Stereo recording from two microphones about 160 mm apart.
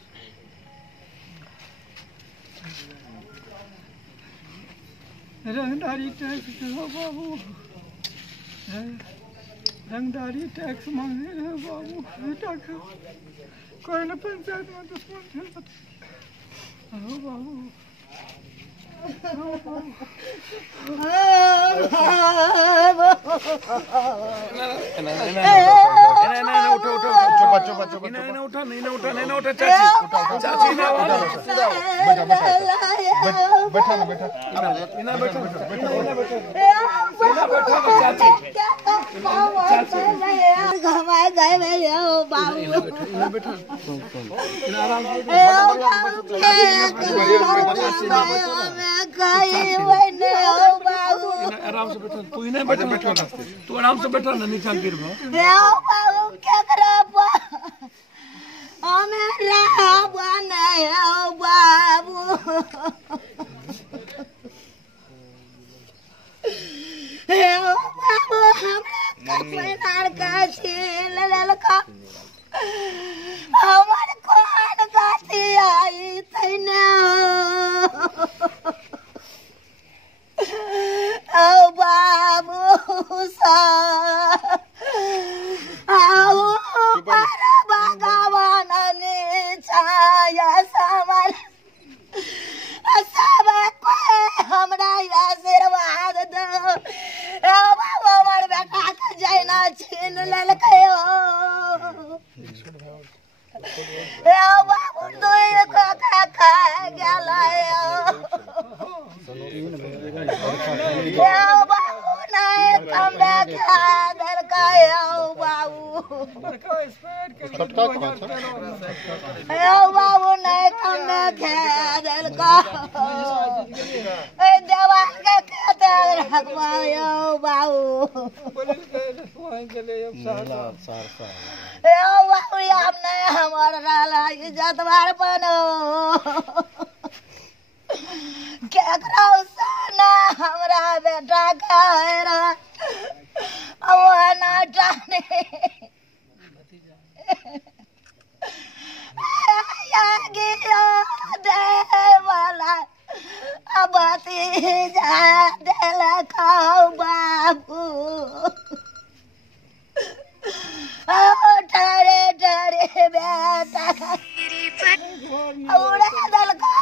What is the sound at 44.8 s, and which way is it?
Speech, 10° right (ahead or behind).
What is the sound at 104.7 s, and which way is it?
Child singing, centre (ahead or behind).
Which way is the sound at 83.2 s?
5° left (ahead or behind).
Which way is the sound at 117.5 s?
45° right (ahead or behind).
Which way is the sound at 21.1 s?
70° left (ahead or behind).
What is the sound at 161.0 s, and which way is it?
Child singing, 5° left (ahead or behind).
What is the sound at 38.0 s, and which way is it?
Speech, 35° right (ahead or behind).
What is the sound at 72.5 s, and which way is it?
Gasp, 5° right (ahead or behind).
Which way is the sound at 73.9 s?
35° right (ahead or behind).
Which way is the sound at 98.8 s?
Centre (ahead or behind).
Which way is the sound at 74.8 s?
20° right (ahead or behind).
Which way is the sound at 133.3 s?
Centre (ahead or behind).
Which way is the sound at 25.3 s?
5° left (ahead or behind).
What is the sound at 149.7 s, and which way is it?
Child singing, centre (ahead or behind).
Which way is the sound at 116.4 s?
35° left (ahead or behind).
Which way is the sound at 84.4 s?
Centre (ahead or behind).